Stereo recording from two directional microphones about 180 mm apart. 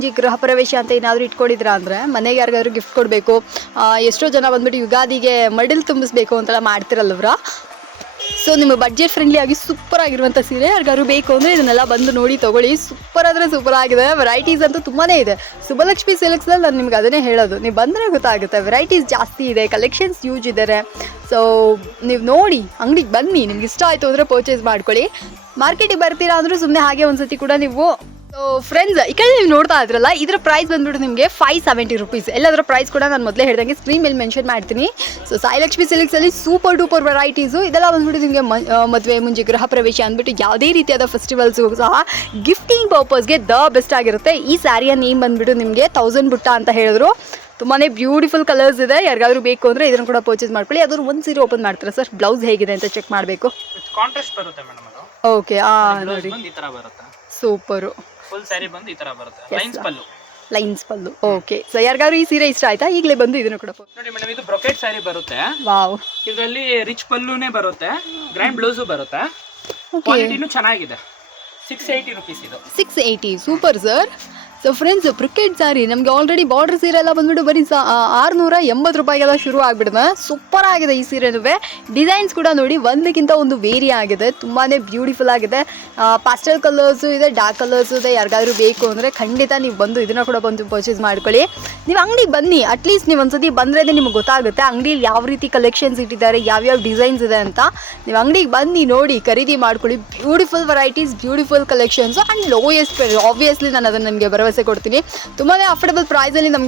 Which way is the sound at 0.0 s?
15° right (ahead or behind).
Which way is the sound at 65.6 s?
15° right (ahead or behind).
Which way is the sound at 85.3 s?
15° right (ahead or behind).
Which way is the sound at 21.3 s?
15° right (ahead or behind).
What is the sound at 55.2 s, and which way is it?
A woman's voice, 20° right (ahead or behind).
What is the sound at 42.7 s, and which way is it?
A woman's voice, 10° right (ahead or behind).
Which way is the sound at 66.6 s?
5° left (ahead or behind).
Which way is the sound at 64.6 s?
5° left (ahead or behind).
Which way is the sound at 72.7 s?
25° right (ahead or behind).